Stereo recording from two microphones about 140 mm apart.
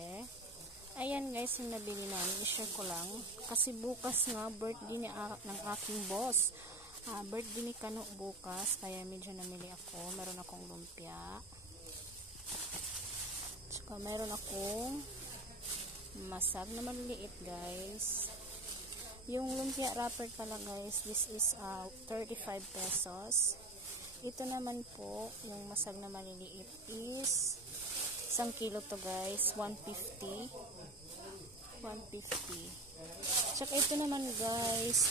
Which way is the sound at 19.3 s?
25° right (ahead or behind).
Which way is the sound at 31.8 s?
15° right (ahead or behind).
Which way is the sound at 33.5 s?
25° right (ahead or behind).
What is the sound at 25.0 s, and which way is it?
Speech, 10° right (ahead or behind).